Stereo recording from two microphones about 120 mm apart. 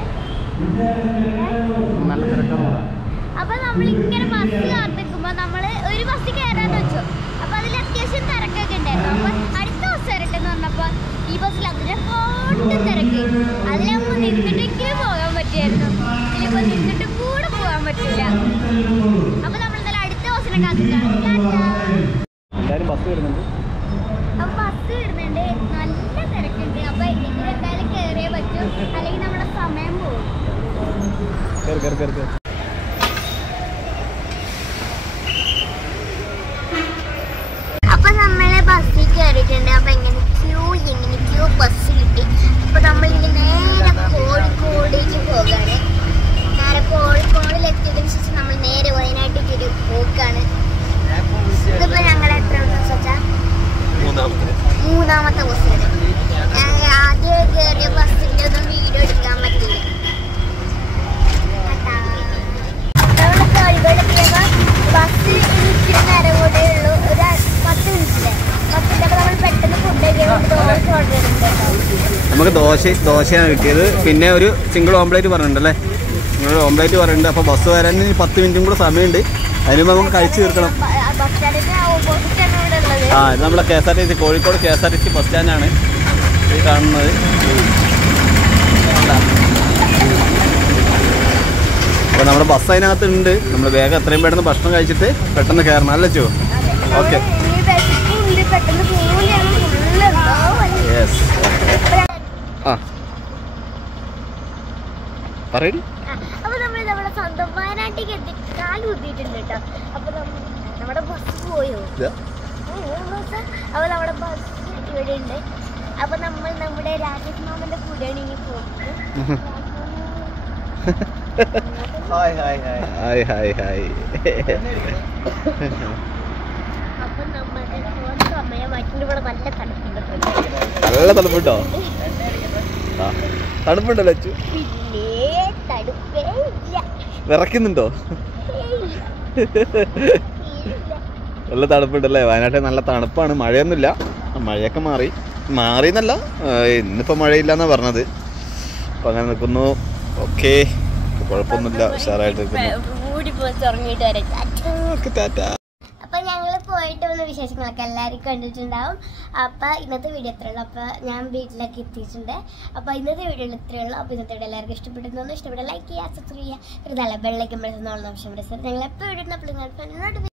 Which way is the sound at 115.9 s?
5° right (ahead or behind).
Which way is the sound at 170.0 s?
25° right (ahead or behind).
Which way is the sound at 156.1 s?
30° right (ahead or behind).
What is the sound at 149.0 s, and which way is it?
Speech, 10° right (ahead or behind).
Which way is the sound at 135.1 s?
20° right (ahead or behind).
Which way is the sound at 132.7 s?
65° right (ahead or behind).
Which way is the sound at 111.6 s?
5° right (ahead or behind).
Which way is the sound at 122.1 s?
20° right (ahead or behind).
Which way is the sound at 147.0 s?
10° left (ahead or behind).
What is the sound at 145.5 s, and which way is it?
Speech, 15° right (ahead or behind).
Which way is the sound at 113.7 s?
5° left (ahead or behind).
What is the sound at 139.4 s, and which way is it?
Speech, 15° right (ahead or behind).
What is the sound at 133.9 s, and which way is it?
Speech, 15° right (ahead or behind).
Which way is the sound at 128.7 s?
5° right (ahead or behind).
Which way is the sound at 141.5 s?
15° right (ahead or behind).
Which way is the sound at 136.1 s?
10° right (ahead or behind).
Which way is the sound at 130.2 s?
25° right (ahead or behind).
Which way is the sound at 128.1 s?
20° right (ahead or behind).